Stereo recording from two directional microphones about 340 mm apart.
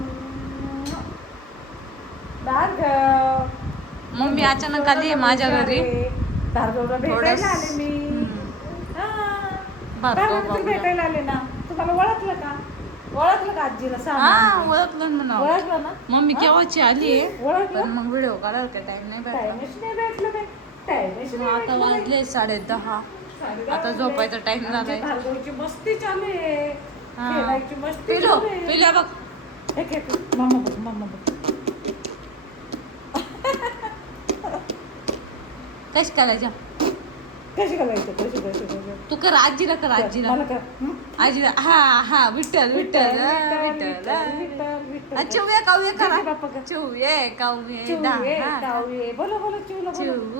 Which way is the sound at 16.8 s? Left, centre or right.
Centre.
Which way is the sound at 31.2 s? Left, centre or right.
Centre.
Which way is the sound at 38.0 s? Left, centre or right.
Centre.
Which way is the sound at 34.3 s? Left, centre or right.
Centre.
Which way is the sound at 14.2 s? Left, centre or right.
Centre.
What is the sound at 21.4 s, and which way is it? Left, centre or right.
A woman's voice, centre.